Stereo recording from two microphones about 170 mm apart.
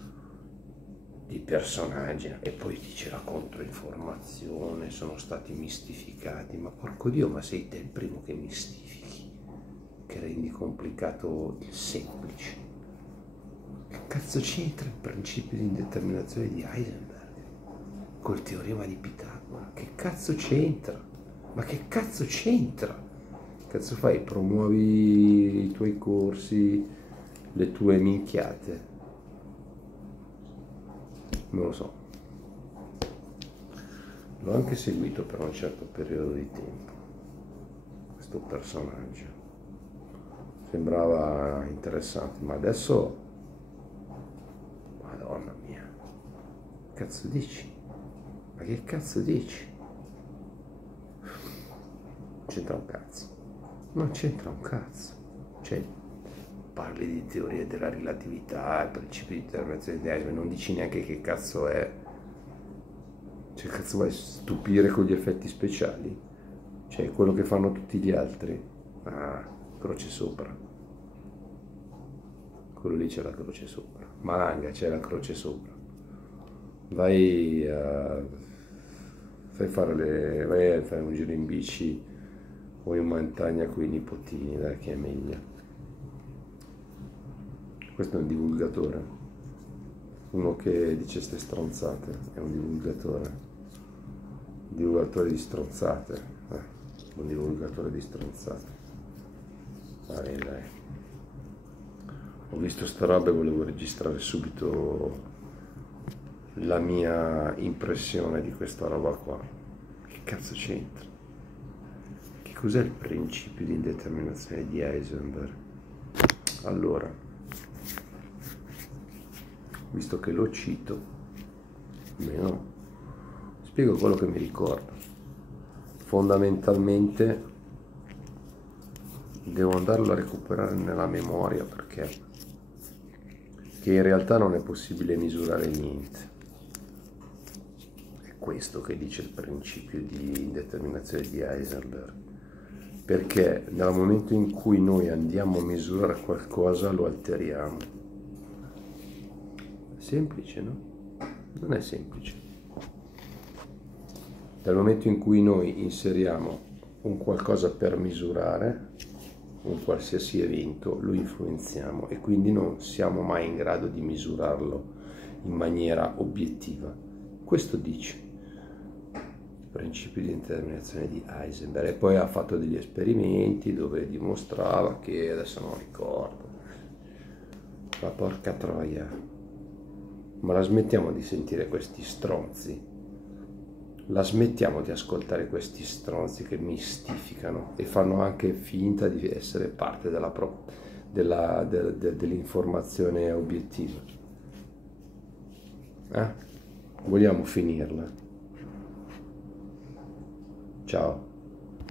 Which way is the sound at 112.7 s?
5° right (ahead or behind).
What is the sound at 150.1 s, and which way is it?
Speech, centre (ahead or behind).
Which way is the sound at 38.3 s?
Centre (ahead or behind).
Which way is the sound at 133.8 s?
5° right (ahead or behind).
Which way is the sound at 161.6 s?
5° right (ahead or behind).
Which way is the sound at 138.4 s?
10° right (ahead or behind).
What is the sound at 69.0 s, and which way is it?
Dog, 5° right (ahead or behind).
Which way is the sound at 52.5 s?
5° right (ahead or behind).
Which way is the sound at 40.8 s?
Centre (ahead or behind).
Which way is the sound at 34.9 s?
5° left (ahead or behind).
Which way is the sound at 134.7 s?
10° right (ahead or behind).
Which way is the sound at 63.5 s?
Centre (ahead or behind).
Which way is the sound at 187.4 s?
5° right (ahead or behind).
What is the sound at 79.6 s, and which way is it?
Speech, 5° right (ahead or behind).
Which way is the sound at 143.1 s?
5° right (ahead or behind).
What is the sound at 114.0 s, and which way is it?
Speech, 5° right (ahead or behind).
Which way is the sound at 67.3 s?
5° right (ahead or behind).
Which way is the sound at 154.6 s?
5° right (ahead or behind).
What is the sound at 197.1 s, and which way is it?
Speech, 15° right (ahead or behind).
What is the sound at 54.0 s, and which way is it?
Speech, 5° right (ahead or behind).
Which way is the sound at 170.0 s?
10° right (ahead or behind).